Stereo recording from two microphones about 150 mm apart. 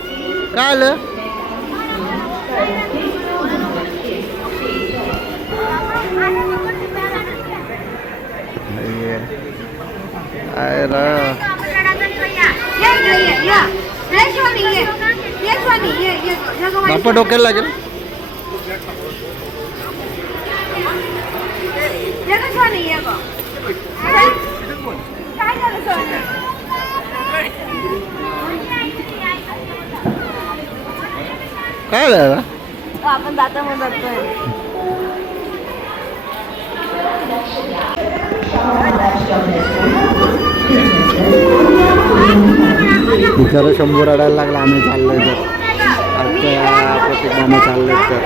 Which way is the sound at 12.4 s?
Centre (ahead or behind).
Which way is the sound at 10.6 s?
15° left (ahead or behind).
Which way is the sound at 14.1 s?
5° left (ahead or behind).